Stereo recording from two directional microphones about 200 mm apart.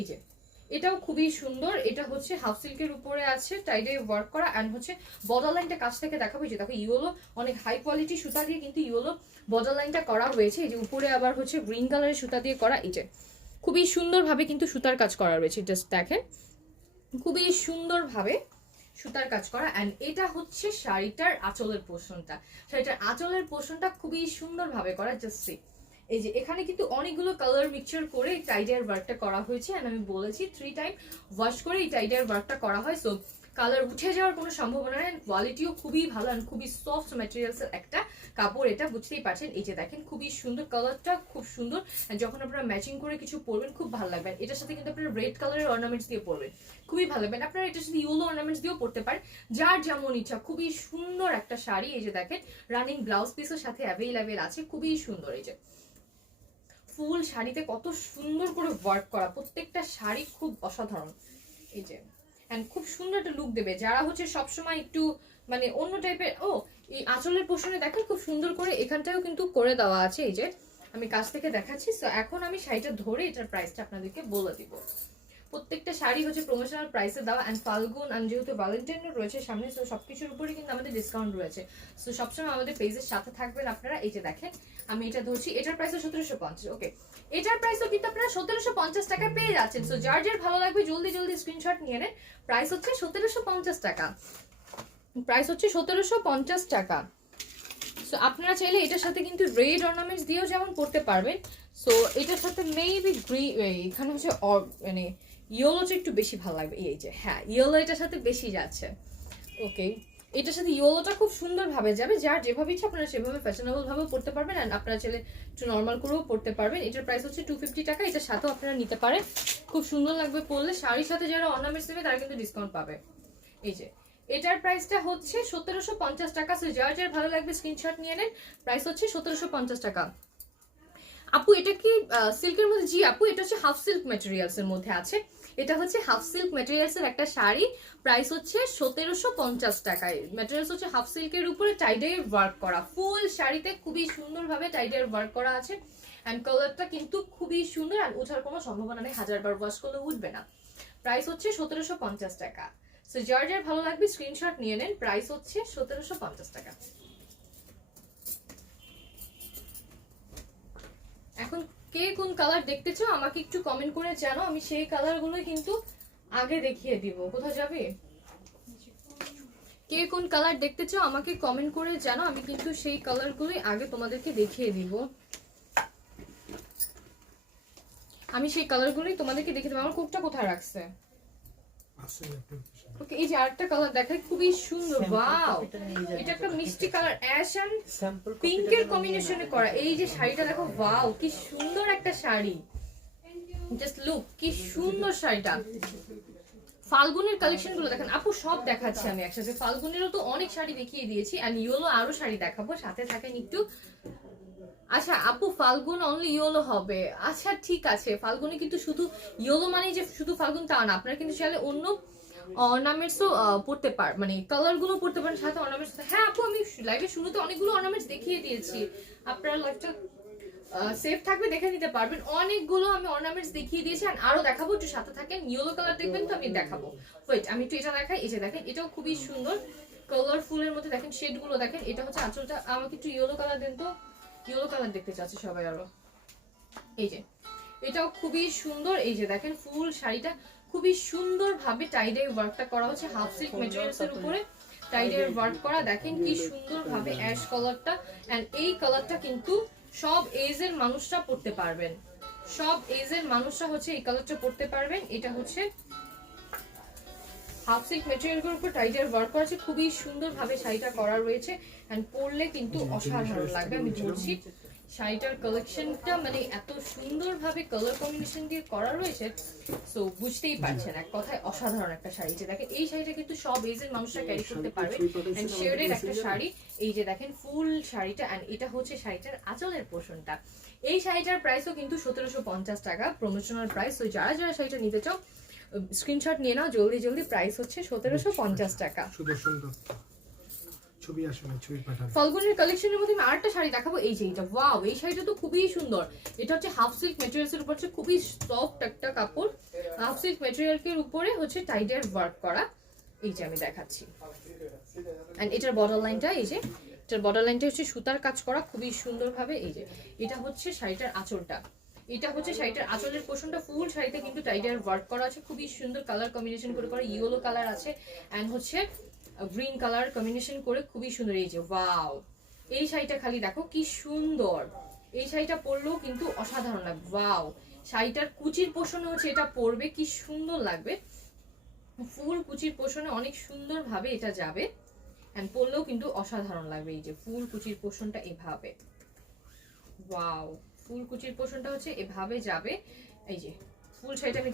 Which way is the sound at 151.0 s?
10° left (ahead or behind).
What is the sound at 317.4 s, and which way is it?
Speech, 15° left (ahead or behind).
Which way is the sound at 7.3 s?
10° left (ahead or behind).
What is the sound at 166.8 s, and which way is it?
Speech, 10° left (ahead or behind).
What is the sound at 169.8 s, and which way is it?
Speech, 15° left (ahead or behind).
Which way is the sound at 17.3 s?
25° left (ahead or behind).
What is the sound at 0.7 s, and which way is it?
A woman's voice, 15° left (ahead or behind).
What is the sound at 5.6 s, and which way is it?
A woman's voice, 15° left (ahead or behind).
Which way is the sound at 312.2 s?
15° left (ahead or behind).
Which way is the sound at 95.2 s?
20° left (ahead or behind).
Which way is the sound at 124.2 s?
10° left (ahead or behind).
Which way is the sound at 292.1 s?
15° left (ahead or behind).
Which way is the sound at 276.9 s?
10° left (ahead or behind).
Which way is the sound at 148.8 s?
15° left (ahead or behind).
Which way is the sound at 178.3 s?
15° left (ahead or behind).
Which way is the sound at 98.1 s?
25° left (ahead or behind).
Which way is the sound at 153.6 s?
10° left (ahead or behind).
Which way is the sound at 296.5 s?
15° left (ahead or behind).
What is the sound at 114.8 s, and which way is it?
A woman's voice, 15° left (ahead or behind).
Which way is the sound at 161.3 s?
15° left (ahead or behind).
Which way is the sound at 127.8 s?
15° left (ahead or behind).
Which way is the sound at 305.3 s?
15° left (ahead or behind).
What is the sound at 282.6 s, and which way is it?
Speech, 15° left (ahead or behind).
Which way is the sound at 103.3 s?
25° left (ahead or behind).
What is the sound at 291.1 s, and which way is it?
Speech, 10° right (ahead or behind).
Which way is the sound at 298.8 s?
15° left (ahead or behind).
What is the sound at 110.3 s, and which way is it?
A woman's voice, 15° left (ahead or behind).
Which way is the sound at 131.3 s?
15° left (ahead or behind).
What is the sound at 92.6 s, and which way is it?
A woman's voice, 15° left (ahead or behind).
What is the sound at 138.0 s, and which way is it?
Speech, 20° left (ahead or behind).